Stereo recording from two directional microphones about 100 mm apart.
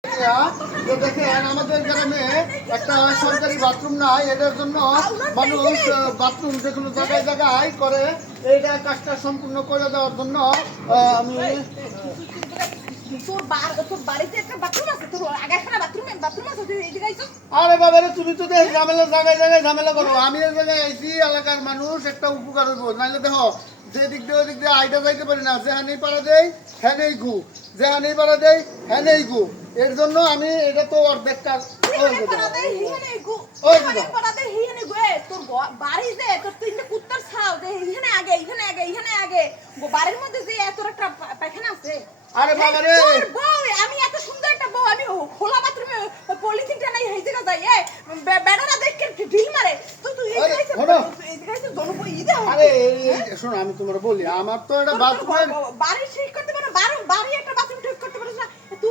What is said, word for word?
দেখেন আমাদের গ্রামে একটা সরকারি বাথরুম নাই, এটার জন্য মানুষ বাথরুম যে কোনো জায়গায় জায়গায় করে। এইটা কাজটা সম্পূর্ণ করে দেওয়ার জন্য আমি আরে বাবা রে, তুমি তো দেখ ঝামেলা জায়গায় জায়গায় ঝামেলা করো। আমি এই জায়গায় আইছি, এলাকার মানুষ একটা উপকার হইব। নাইলে দেখো যে দিক দিয়ে ওই দিক দিয়ে আইটা যাইতে পারি না, যেখানেই পাড়া দেয় হ্যানেই গু, যেখানেই পাড়া দেয় হ্যানেই গু। এর জন্য আমি এটা তো অর্ধেক কাজ বাড়ির মধ্যে যে এত একটা পায়খানা আছে। আরে বাবা রে, আমি এত সুন্দর একটা বউ, আমি খোলা বাথরুমে পলিথিনটা নাই এই জায়গা যাই এ বেড়ারা দেখে ঢিল মারে। তো তুই এই গাইছে এই গাইছে জনবই ইদা। আরে শোনো, আমি তোমারে বলি, আমার তো এটা বাথরুমের বাড়ি ঠিক করতে পারো, বাড়ি একটা বাথরুম ঠিক করতে পারো না।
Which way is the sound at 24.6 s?
40° left (ahead or behind).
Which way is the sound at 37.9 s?
35° left (ahead or behind).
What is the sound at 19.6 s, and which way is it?
A man's voice, 45° left (ahead or behind).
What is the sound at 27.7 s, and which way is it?
A man's voice, 50° left (ahead or behind).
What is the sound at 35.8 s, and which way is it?
Speech, 40° left (ahead or behind).